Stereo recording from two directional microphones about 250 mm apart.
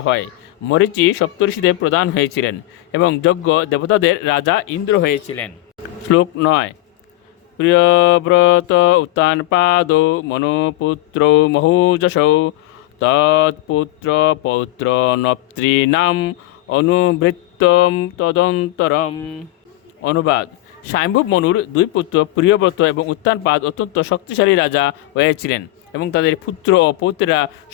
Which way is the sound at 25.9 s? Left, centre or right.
Left.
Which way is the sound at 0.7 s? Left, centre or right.
Left.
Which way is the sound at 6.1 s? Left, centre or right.
Left.